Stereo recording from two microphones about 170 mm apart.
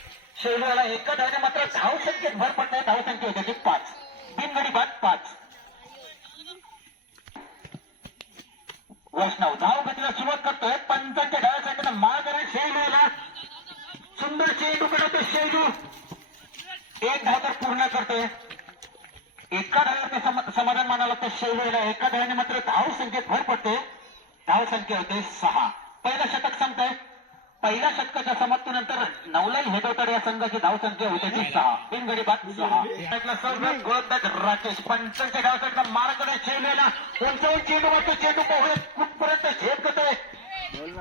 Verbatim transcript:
शेवटला एका डावने मात्र धावसंख्येत भर पडणे, धावसंख्या होती पाच, तीन गडी बाद पाच. वैष्णव धाव गतीला सुरुवात करतोय. पंचांच्या डाव्यासाठी मार्गरा शेलूला सुंदर चेंडू कडवतो. शेलू एक धाव तर पूर्ण करतोय. एका धाव्याने समाधान मानाला तर शेलूला एका धाव्याने मात्र धाव संख्येत भर पडते. धाव संख्या होते सहा. पहिला षटक सांगताय. पहिल्या षटकाच्या समाप्तीनंतर नवलाई हेडवतर या संघाची धाव संख्या होती सहा, तीन गडी बाद सहा. गोलंदाज राकेश पंचांच्या डावासाठी मार्गरा शेलूला उंचावून चेंडू मारतो. चेंडू कुठपर्यंत झेप करतोय.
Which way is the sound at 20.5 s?
35° right (ahead or behind).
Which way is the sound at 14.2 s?
45° right (ahead or behind).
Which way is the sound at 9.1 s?
30° right (ahead or behind).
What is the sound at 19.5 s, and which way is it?
Speech, 35° right (ahead or behind).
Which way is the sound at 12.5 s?
55° right (ahead or behind).